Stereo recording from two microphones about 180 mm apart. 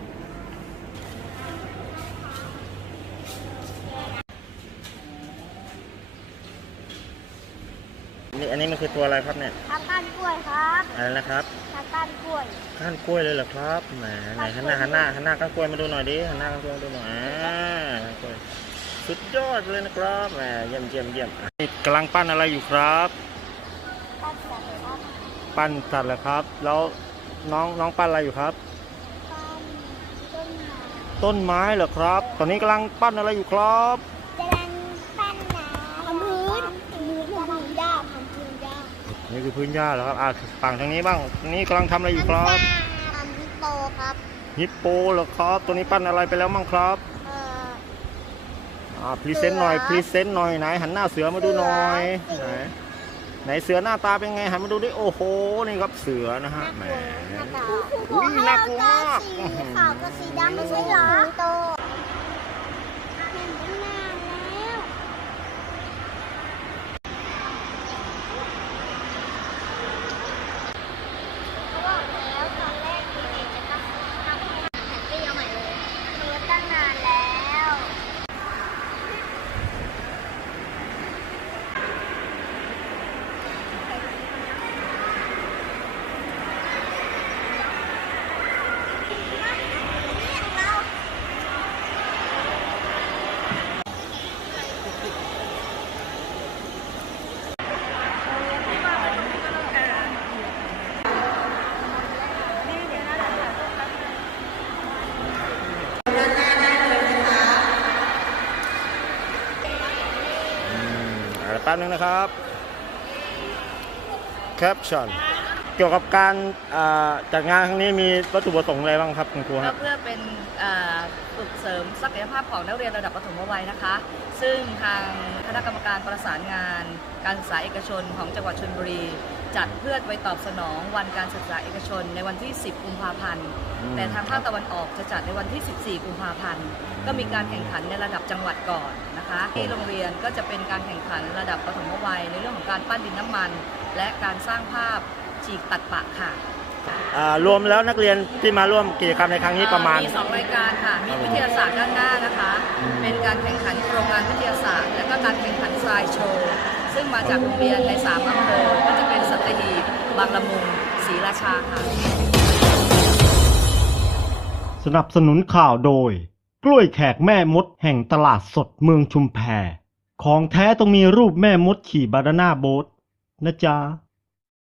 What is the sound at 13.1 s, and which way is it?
A man's voice, centre (ahead or behind).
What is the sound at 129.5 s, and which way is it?
Speech, 5° left (ahead or behind).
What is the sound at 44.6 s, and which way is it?
Speech, 10° right (ahead or behind).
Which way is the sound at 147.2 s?
5° right (ahead or behind).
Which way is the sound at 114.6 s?
5° right (ahead or behind).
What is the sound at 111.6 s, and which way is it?
Speech, 10° right (ahead or behind).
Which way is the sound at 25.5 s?
Centre (ahead or behind).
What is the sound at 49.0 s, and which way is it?
Speech, 5° right (ahead or behind).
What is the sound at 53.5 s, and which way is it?
Speech, centre (ahead or behind).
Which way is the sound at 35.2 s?
5° right (ahead or behind).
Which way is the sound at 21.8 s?
5° right (ahead or behind).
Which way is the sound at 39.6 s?
5° right (ahead or behind).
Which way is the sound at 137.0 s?
5° left (ahead or behind).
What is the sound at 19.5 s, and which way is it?
A man's voice, 5° right (ahead or behind).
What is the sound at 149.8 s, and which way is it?
A woman's voice, 5° left (ahead or behind).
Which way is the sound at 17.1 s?
Centre (ahead or behind).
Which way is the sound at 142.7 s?
5° left (ahead or behind).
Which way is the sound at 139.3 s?
5° left (ahead or behind).